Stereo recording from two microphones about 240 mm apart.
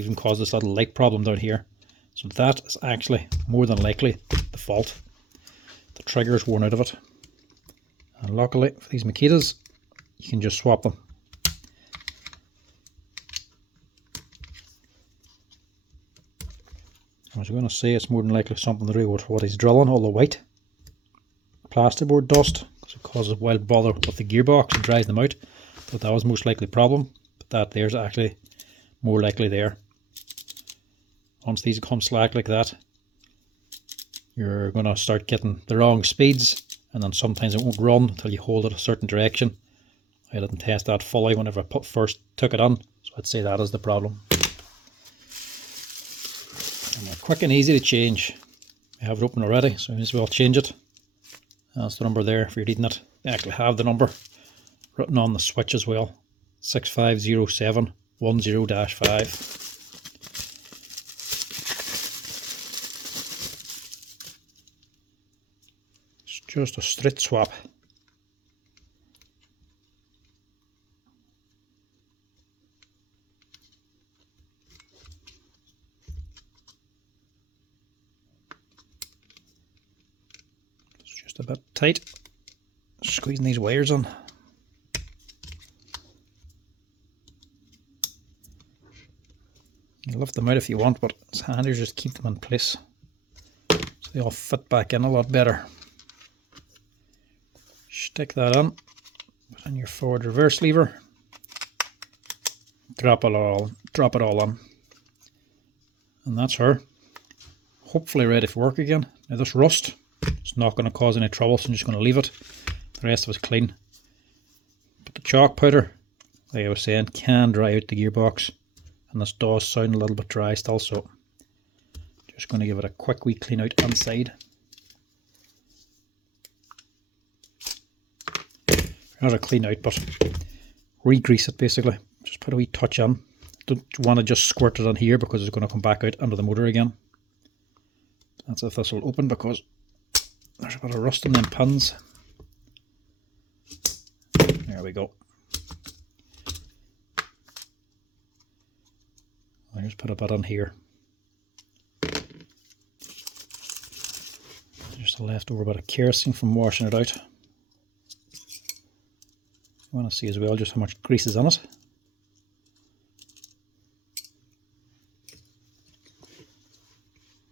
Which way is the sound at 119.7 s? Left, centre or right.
Right.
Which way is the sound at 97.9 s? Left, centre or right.
Right.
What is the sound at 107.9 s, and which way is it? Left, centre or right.
Speech, right.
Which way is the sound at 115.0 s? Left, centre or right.
Right.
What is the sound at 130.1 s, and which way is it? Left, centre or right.
Speech, right.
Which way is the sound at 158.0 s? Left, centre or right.
Right.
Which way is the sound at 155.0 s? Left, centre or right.
Right.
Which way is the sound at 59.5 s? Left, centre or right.
Centre.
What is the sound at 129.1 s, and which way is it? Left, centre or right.
Speech, right.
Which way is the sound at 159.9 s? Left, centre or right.
Right.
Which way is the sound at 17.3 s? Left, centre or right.
Right.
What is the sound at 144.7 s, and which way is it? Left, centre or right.
Speech, right.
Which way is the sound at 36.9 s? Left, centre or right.
Right.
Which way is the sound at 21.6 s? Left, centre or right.
Right.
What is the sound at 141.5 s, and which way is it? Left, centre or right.
Speech, right.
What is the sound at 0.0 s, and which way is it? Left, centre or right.
Speech, right.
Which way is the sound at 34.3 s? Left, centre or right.
Right.